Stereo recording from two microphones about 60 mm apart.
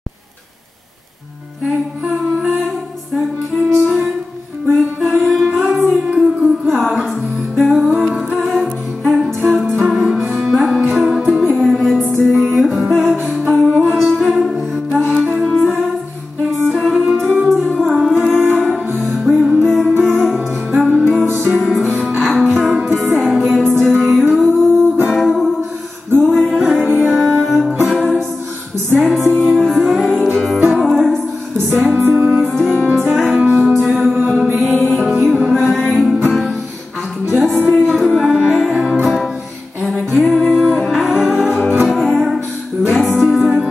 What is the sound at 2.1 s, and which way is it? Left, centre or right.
Music, centre.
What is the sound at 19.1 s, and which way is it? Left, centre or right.
Music, centre.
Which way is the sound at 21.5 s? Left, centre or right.
Centre.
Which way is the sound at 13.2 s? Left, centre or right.
Centre.